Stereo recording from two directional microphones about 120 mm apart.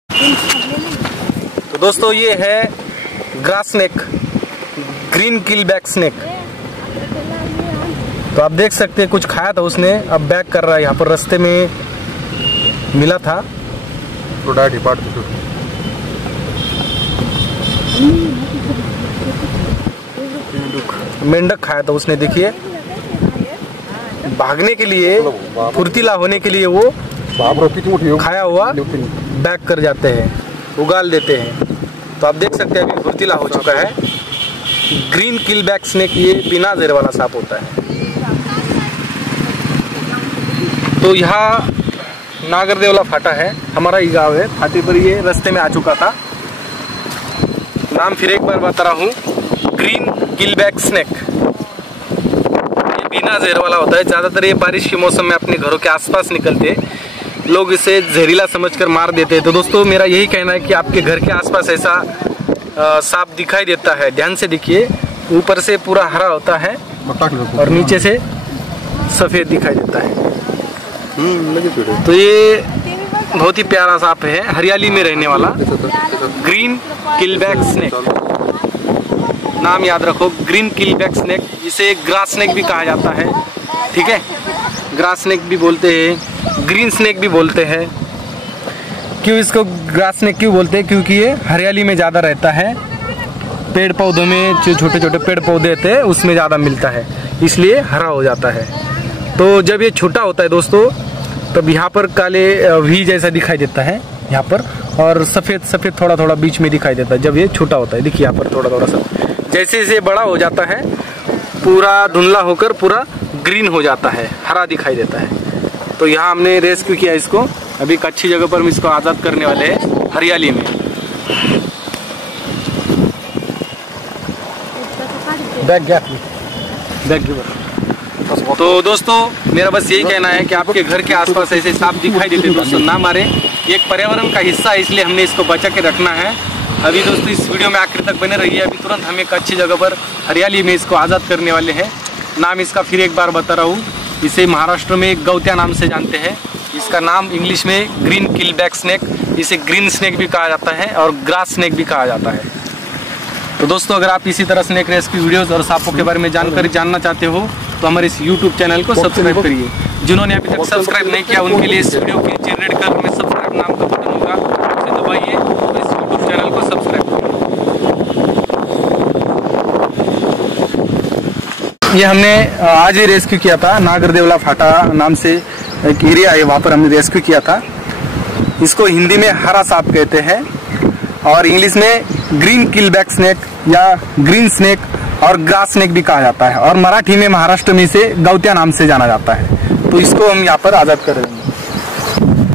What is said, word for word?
तो दोस्तों ये है ग्रास स्नेक, ग्रीन किलबैक स्नेक। तो आप देख सकते हैं कुछ खाया था उसने, अब बैक कर रहा है। यहाँ पर रास्ते में मिला था तो डायरेक्ट डिपार्ट। मेंढक खाया था उसने, देखिए भागने के लिए, फुर्तीला होने के लिए वो खाया हुआ बैक कर जाते हैं, उगाल देते हैं। तो आप देख सकते हैं अभी फुर्तीला हो चुका है। ग्रीन किलबैक स्नेक ये बिना जहर वाला सांप होता है। तो यहाँ नागरदेवला फाटा है, हमारा ही गांव है। फाटे पर ये रास्ते में आ चुका था। नाम फिर एक बार बता रहा हूँ, ग्रीन किलबैक स्नेक। ये बिना जहर वाला होता है। ज़्यादातर ये बारिश के मौसम में अपने घरों के आसपास निकलते, लोग इसे जहरीला समझकर मार देते हैं। तो दोस्तों मेरा यही कहना है कि आपके घर के आसपास ऐसा सांप दिखाई देता है, ध्यान से देखिए। ऊपर से पूरा हरा होता है और नीचे से सफ़ेद दिखाई देता है। तो ये बहुत ही प्यारा सांप है, हरियाली में रहने वाला ग्रीन किलबैक स्नेक। नाम याद रखो, ग्रीन किलबैक स्नेक। इसे ग्रास स्नेक भी कहा जाता है, ठीक है। ग्रास स्नेक भी बोलते हैं, ग्रीन स्नेक भी बोलते हैं। क्यों इसको ग्रास स्नेक क्यों बोलते हैं? क्योंकि ये हरियाली में ज़्यादा रहता है। पेड़ पौधों में जो छोटे छोटे पेड़ पौधे थे उसमें ज़्यादा मिलता है, इसलिए हरा हो जाता है। तो जब ये छोटा होता है दोस्तों, तब यहाँ पर काले वी जैसा दिखाई देता है यहाँ पर, और सफ़ेद सफ़ेद थोड़ा थोड़ा बीच में दिखाई देता है जब ये छोटा होता है। देखिए यहाँ पर थोड़ा थोड़ा सा। जैसे जैसे बड़ा हो जाता है पूरा धुंधला होकर पूरा ग्रीन हो जाता है, हरा दिखाई देता है। तो यहाँ हमने रेस्क्यू किया इसको। अभी एक अच्छी जगह पर हम इसको आज़ाद करने वाले हैं, हरियाली में। बैक गया बैक गिवर। तो दोस्तों मेरा बस यही कहना है कि आपके घर के आसपास ऐसे सांप दिखाई देते दोस्तों ना मारें। ये एक पर्यावरण का हिस्सा है, इसलिए हमने इसको बचा के रखना है। अभी दोस्तों इस वीडियो में आखिर तक बने रहिए। अभी तुरंत हम एक अच्छी जगह पर हरियाली में इसको आज़ाद करने वाले हैं। नाम इसका फिर एक बार बता रहा हूँ, इसे महाराष्ट्र में गौत्या नाम से जानते हैं। इसका नाम इंग्लिश में ग्रीन किलबैक स्नेक, इसे ग्रीन स्नेक भी कहा जाता है और ग्रास स्नेक भी कहा जाता है। तो दोस्तों अगर आप इसी तरह स्नेक रेस्क्यू वीडियोस और सांपों के बारे में जानकारी जानना चाहते हो तो हमारे इस यूट्यूब चैनल को सब्सक्राइब करिए। जिन्होंने अभी तक सब्सक्राइब नहीं किया उनके लिए इस वीडियो के नीचे रेड कलर में सब्सक्राइब नाम का बटन होगा, उसे दबाइए और इस यूट्यूब चैनल को सब्सक्राइब करिए। ये हमने आज ही रेस्क्यू किया था, नागरदेवला फाटा नाम से एक एरिया है, वहाँ पर हमने रेस्क्यू किया था। इसको हिंदी में हरा सांप कहते हैं और इंग्लिश में ग्रीन किलबैक स्नेक या ग्रीन स्नेक और ग्रास स्नेक भी कहा जाता है, और मराठी में महाराष्ट्र में इसे गौत्या नाम से जाना जाता है। तो इसको हम यहाँ पर आज़ाद कर रहे हैं।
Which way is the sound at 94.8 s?
10° right (ahead or behind).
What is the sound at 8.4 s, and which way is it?
Speech, 20° left (ahead or behind).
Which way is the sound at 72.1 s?
5° right (ahead or behind).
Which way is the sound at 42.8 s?
10° left (ahead or behind).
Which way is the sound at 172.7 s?
15° right (ahead or behind).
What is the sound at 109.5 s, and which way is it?
Speech, 15° right (ahead or behind).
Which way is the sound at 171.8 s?
5° right (ahead or behind).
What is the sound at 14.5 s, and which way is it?
Speech, 30° right (ahead or behind).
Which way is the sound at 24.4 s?
25° left (ahead or behind).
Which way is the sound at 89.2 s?
15° right (ahead or behind).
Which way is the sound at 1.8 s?
20° left (ahead or behind).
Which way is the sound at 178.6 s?
20° right (ahead or behind).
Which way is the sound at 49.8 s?
5° left (ahead or behind).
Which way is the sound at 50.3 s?
5° left (ahead or behind).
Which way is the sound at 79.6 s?
5° right (ahead or behind).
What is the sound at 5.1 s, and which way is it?
Speech, 25° left (ahead or behind).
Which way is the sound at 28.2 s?
25° left (ahead or behind).